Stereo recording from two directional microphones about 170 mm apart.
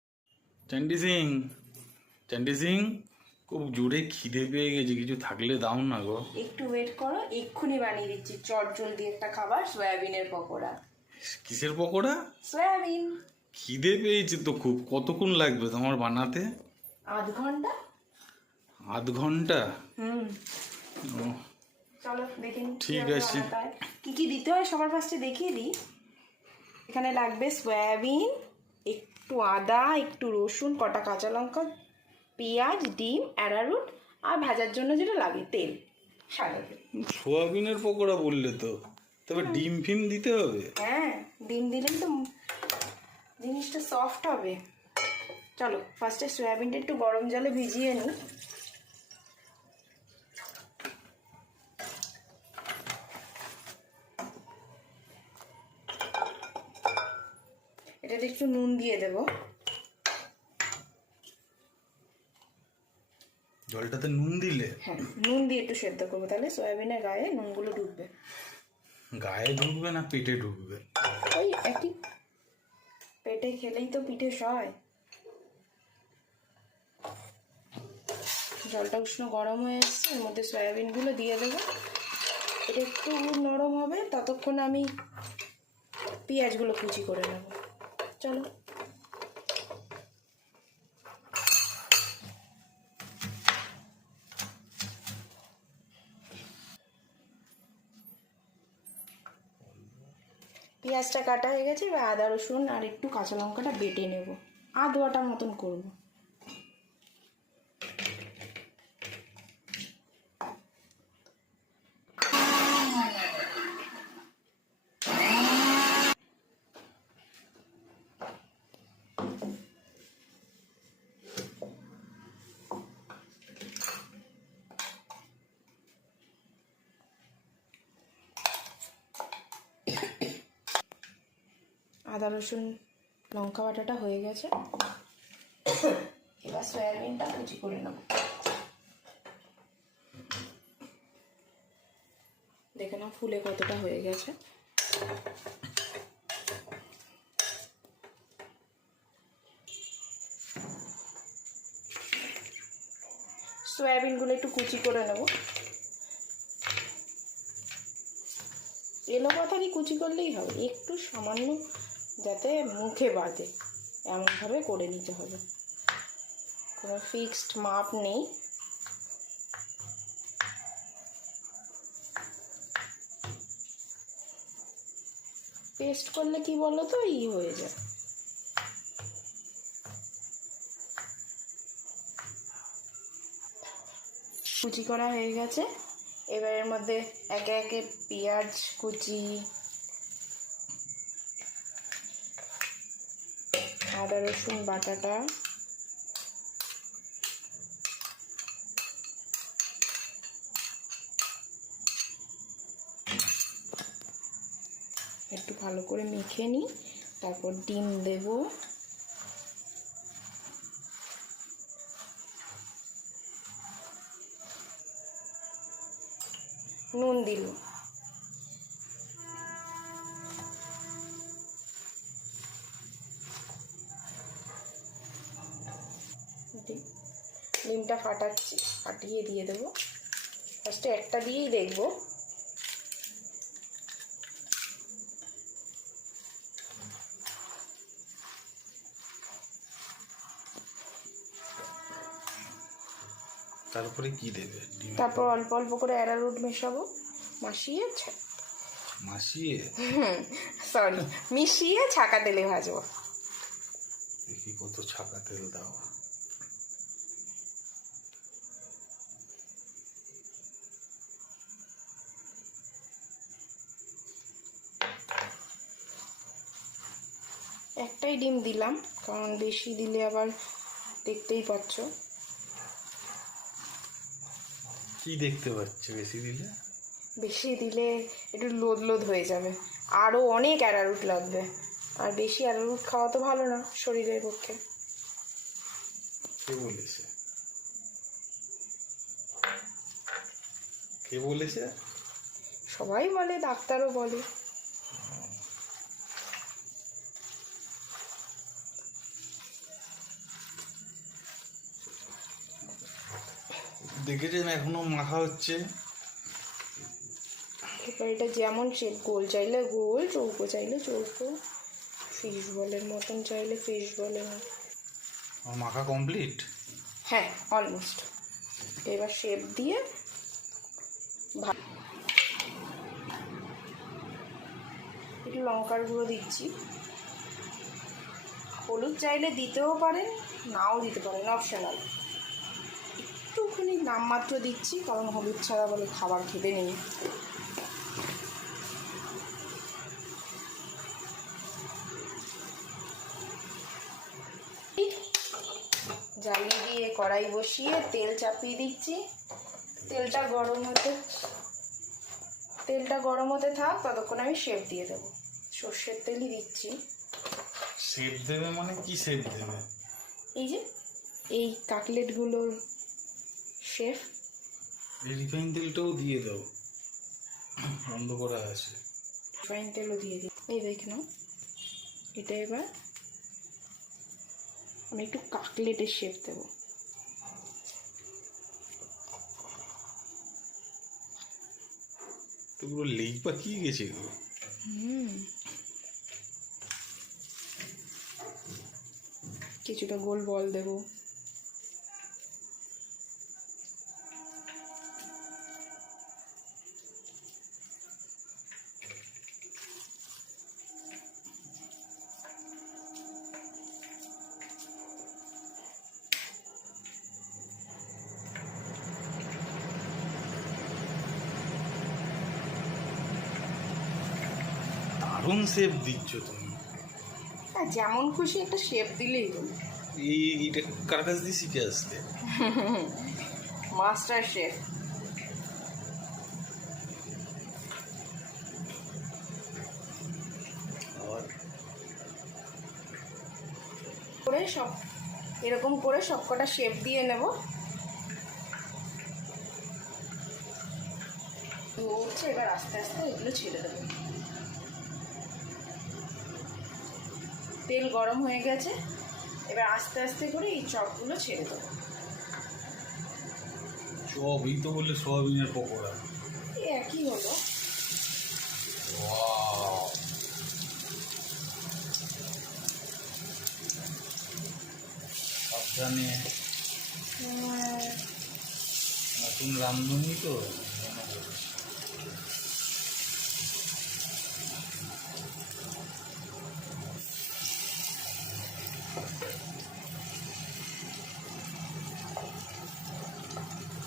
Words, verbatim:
চ্যান্ডি সিং, চ্যান্ডি সিং, খুব জোরে খিদে পেয়ে গেছে, কিছু থাকলে দাও না গো। একটু ওয়েট করো, এক্ষুনি বানিয়ে দিচ্ছি চট জলদি একটা খাবার, সয়াবিনের পকোড়া। কিসের পকোড়া? সয়াবিন। খিদে পেয়েছে তো খুব, কতক্ষণ লাগবে তোমার বানাতে? আধ ঘন্টা। আধ ঘন্টা? হুম। চলো দেখে নিই ঠিক আছে কি কি দিতে হয়। সবার ফার্স্টে দেখিয়ে দিই। এখানে লাগবে সয়াবিন, একটু আদা, একটু রসুন, কটা কাঁচা লঙ্কা, পেঁয়াজ, ডিম, অ্যারারুট, আর ভাজার জন্য যেটা লাগে তেল, সাদা তেল। সোয়াবিনের পকোড়া বললে তো, তবে ডিম ফিম দিতে হবে? হ্যাঁ, ডিম দিলেই তো জিনিসটা সফট হবে। চলো ফার্স্টে সয়াবিনটা একটু গরম জলে ভিজিয়ে নিই। এটাতে একটু নুন দিয়ে দেব। জলটাতে নুন দিলে? হ্যাঁ, নুন দিয়ে একটু সেদ্ধ করবো, তাহলে সয়াবিনের গায়ে নুনগুলো ঢুকবে। গায়ে ঢুকবে না পেটে ঢুকবে? ওই একই, পেটে খেলেই তো পিঠে সয়। জলটা উষ্ণ গরম হয়ে এসছে, এর মধ্যে সয়াবিনগুলো দিয়ে দেবো। এটা একটু নরম হবে, ততক্ষণ আমি পেঁয়াজগুলো কুচি করে নেব। চলো পেঁয়াজটা কাটা হয়ে গেছে, এবার আদা রসুন আর একটু কাঁচা লঙ্কাটা বেটে নেব, আধোয়াটার মতন করব। আদা রসুন লঙ্কা বাটাটা হয়ে গেছে, এবার সয়াবিনটা কুচি করে নেব। দেখে নাও ফুলে কতটা হয়ে গেছে। সয়াবিনগুলো একটু কুচি করে নেব, এলো কথারই কুচি করলেই হবে, একটু সামান্য যাতে মুখে বাঁধে এমনভাবে করে নিতে হবে, কোনো ফিক্সড মাপ নেই। পেস্ট করলে কি বলো তো ই হয়ে যায়। কুচি করা হয়ে গেছে, এবার এর মধ্যে একে একে পেঁয়াজ কুচি, আদা রসুন বাটাটা, একটু ভালো করে মেখে নিই, তারপর ডিম দেব, নুন দিল, ডিমটা ফাটাচ্ছি, ফাটিয়ে দিয়ে দেবো। ফার্স্টে একটা দিয়েই দেখবো, তারপরে কি দেবে? তারপর অল্প অল্প করে অ্যারারুট মেশাবো, মাখিয়ে মাখিয়ে সরি মিশিয়ে ছাকা তেলে ভাজবো। দেখি কত ছাকা তেল দাও। একটাই ডিম দিলাম, কারণ বেশি দিলে আবার দেখতেই পাচ্ছ। কি দেখতে পাচ্ছ? বেশি দিলে বেশি দিলে একটু লোদ লোদ হয়ে যাবে, আরও অনেক অ্যারারুট লাগবে, আর বেশি অ্যারারুট খাওয়া তো ভালো না শরীরের পক্ষে। কে বলেছে? কে বলেছে? সবাই বলে, ডাক্তারও বলে। দেখেছেন এখনো মাখা হচ্ছে। এবার এটা যেমন গোল চাইলে গোল, চৌকো চাইলে চৌকো, ফিশ বলের মতন চাইলে ফিশ বলের মতন। মাখা কমপ্লিট? হ্যাঁ, অলমোস্ট। এবার শেপ দিয়ে একটু লঙ্কার গুঁড়ো দিচ্ছি। হলুদ চাইলে দিতেও পারেন, নাও দিতে পারেন, অপশনাল। একটুখানি নামমাত্র দিচ্ছি, কারণ হলুদ ছাড়া বলে খাবার খেতে নেই। জ্বালিয়ে দিয়ে কড়াই বসিয়ে তেল চাপিয়ে দিচ্ছি। তেলটা গরম হতে তেলটা গরম হতে থাক, ততক্ষণ আমি শেপ দিয়ে দেবো। সর্ষের তেলই দিচ্ছি। শেপ দেবে মানে কি শেপ দেবে? এই যে এই কাটলেটগুলোর শেপ। রিফাইন তেলটাও দিয়ে দাও, বন্ধ করা আছে। রিফাইন তেলও দিয়ে দিই। এই দেখুন, এটা এবার আমি একটু কাটলেটের শেপ দেবো। তো পুরো লেগ পাকিয়ে গেছে গো। হুম, কিছুটা গোল বল দেবো। দারুণ শেপ দিচ্ছ তুমি। যেমন খুশি একটা শেপ দিলেই হলো। এই এটা কার কাছ দিয়ে শিখে আসলে? Master chef. করে সব এরকম করে সবকটা শেপ দিয়ে নেব। হচ্ছে এবার আস্তে আস্তে এগুলো ছেড়ে দেবো। তেল গরম হয়ে গেছে, এবার আস্তে আস্তে করে এই চপগুলো ছেড়ে দেবো। চপ এই তো বললে সয়াবিনের পকোড়া, একই হলো। সাবধানে, নতুন রামধনী তো।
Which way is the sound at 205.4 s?
35° left (ahead or behind).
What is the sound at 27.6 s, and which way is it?
Speech, 40° left (ahead or behind).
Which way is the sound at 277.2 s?
20° left (ahead or behind).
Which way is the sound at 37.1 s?
Centre (ahead or behind).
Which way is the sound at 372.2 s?
25° left (ahead or behind).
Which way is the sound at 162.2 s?
25° left (ahead or behind).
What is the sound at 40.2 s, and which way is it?
A woman's voice, 5° right (ahead or behind).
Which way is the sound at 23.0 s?
5° left (ahead or behind).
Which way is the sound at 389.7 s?
25° left (ahead or behind).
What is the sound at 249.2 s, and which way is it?
A woman's voice, 10° left (ahead or behind).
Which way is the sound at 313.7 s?
10° left (ahead or behind).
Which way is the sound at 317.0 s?
25° left (ahead or behind).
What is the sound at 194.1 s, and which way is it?
Speech, 15° left (ahead or behind).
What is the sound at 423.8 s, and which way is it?
Speech, 15° left (ahead or behind).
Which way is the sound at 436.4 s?
20° left (ahead or behind).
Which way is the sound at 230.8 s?
30° left (ahead or behind).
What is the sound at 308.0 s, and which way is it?
Speech, 25° left (ahead or behind).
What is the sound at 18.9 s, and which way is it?
Speech, centre (ahead or behind).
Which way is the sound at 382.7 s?
Centre (ahead or behind).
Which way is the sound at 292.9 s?
20° left (ahead or behind).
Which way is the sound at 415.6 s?
5° left (ahead or behind).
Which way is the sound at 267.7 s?
30° left (ahead or behind).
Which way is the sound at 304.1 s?
Centre (ahead or behind).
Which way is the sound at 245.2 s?
15° left (ahead or behind).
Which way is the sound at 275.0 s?
10° left (ahead or behind).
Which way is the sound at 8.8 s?
15° right (ahead or behind).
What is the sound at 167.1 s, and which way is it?
A woman's voice, 25° left (ahead or behind).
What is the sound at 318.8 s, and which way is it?
Speech, 15° left (ahead or behind).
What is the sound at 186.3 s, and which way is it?
Speech, 10° left (ahead or behind).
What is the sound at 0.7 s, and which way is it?
Speech, 5° right (ahead or behind).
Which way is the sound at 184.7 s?
25° left (ahead or behind).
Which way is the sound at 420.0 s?
Centre (ahead or behind).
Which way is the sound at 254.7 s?
10° left (ahead or behind).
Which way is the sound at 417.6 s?
20° left (ahead or behind).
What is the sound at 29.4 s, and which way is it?
A woman's voice, 5° left (ahead or behind).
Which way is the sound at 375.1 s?
25° left (ahead or behind).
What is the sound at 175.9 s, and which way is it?
A woman's voice, 25° left (ahead or behind).